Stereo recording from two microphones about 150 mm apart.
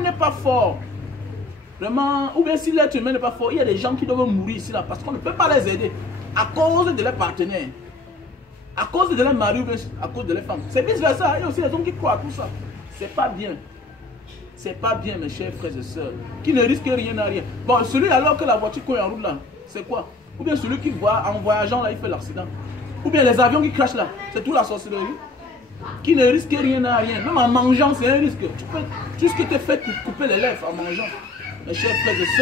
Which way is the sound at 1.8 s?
25° right (ahead or behind).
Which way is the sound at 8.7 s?
25° right (ahead or behind).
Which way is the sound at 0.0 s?
20° right (ahead or behind).